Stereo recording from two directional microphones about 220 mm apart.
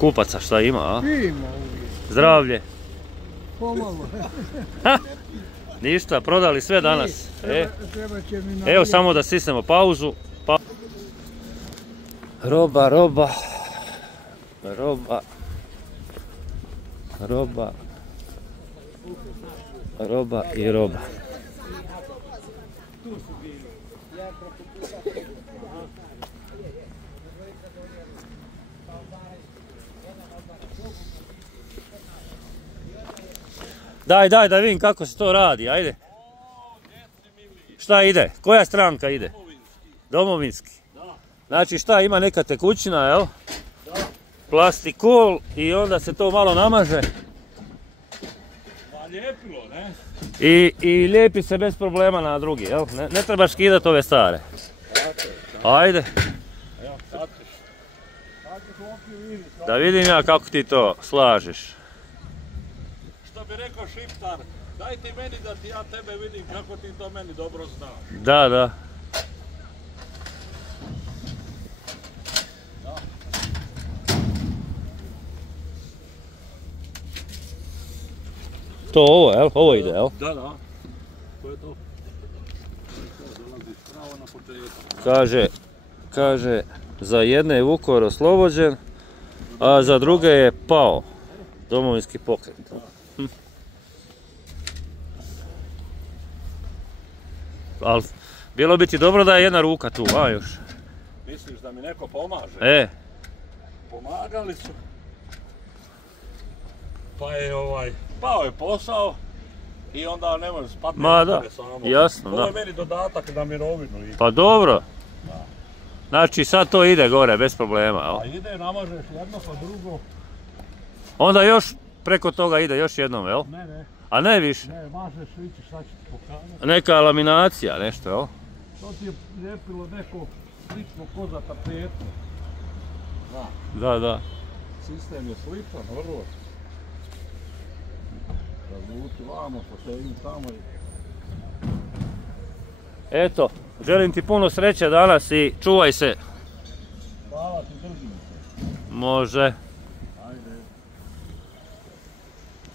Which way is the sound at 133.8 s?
5° right (ahead or behind).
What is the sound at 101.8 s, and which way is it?
A man's voice, 15° right (ahead or behind).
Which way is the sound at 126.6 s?
5° left (ahead or behind).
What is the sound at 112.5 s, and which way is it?
Speech, 5° right (ahead or behind).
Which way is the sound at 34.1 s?
15° right (ahead or behind).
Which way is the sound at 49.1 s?
35° left (ahead or behind).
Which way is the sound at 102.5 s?
5° right (ahead or behind).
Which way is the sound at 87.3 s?
5° right (ahead or behind).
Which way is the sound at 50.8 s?
5° left (ahead or behind).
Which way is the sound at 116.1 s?
10° right (ahead or behind).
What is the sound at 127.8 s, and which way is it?
Speech, 10° right (ahead or behind).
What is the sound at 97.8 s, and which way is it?
A man's voice, 10° right (ahead or behind).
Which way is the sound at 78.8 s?
30° right (ahead or behind).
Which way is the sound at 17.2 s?
20° left (ahead or behind).